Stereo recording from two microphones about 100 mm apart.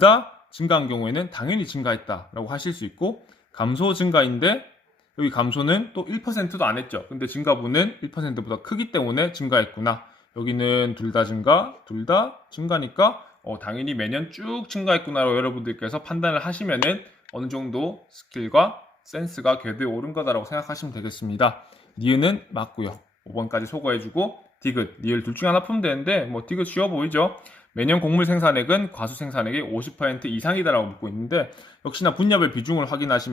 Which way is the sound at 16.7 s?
15° left (ahead or behind).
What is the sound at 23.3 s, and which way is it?
Speech, 30° left (ahead or behind).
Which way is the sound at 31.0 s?
40° left (ahead or behind).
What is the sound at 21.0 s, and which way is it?
Speech, 60° left (ahead or behind).